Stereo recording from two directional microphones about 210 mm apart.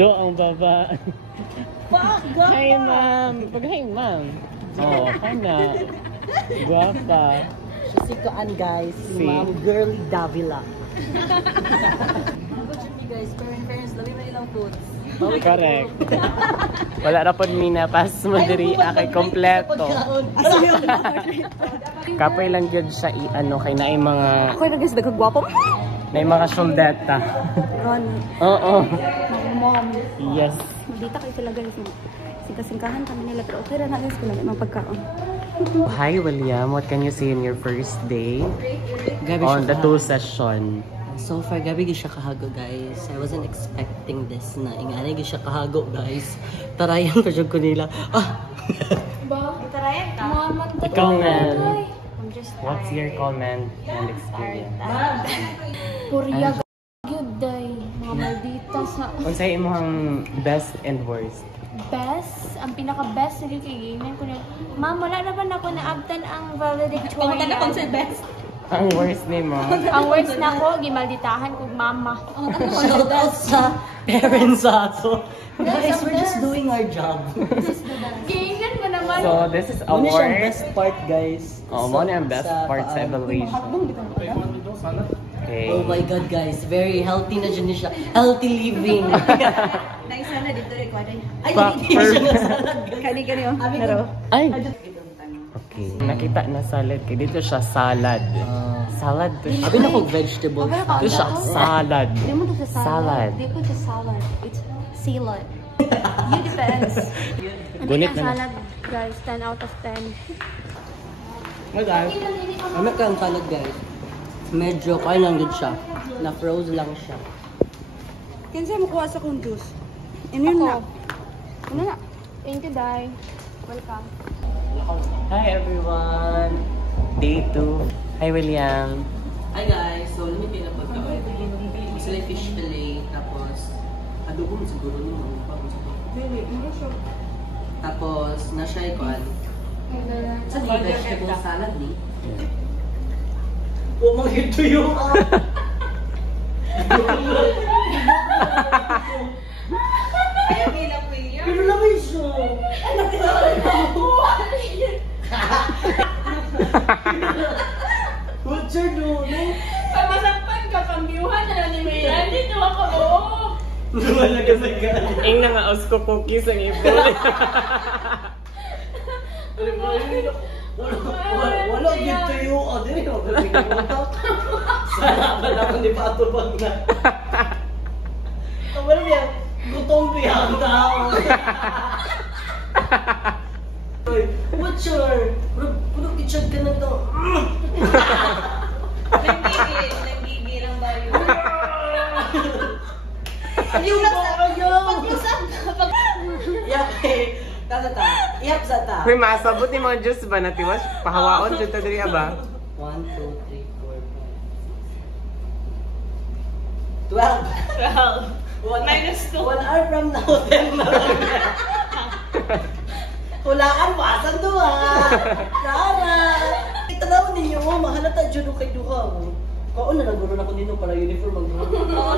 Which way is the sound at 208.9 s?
Centre (ahead or behind).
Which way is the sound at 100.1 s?
25° right (ahead or behind).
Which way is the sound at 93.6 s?
Centre (ahead or behind).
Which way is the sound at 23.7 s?
30° right (ahead or behind).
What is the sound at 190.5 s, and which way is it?
Music, centre (ahead or behind).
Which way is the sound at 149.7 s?
Centre (ahead or behind).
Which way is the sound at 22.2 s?
15° right (ahead or behind).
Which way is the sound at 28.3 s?
20° right (ahead or behind).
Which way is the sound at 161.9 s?
Centre (ahead or behind).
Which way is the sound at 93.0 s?
10° right (ahead or behind).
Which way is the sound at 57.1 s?
5° right (ahead or behind).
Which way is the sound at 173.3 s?
25° right (ahead or behind).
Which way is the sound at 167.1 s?
25° right (ahead or behind).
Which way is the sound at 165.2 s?
30° right (ahead or behind).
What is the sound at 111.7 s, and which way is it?
Speech, 45° right (ahead or behind).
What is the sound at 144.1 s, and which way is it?
Speech, centre (ahead or behind).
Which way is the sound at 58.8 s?
Centre (ahead or behind).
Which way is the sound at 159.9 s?
Centre (ahead or behind).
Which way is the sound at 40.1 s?
25° right (ahead or behind).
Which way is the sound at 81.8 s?
Centre (ahead or behind).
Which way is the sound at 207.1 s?
Centre (ahead or behind).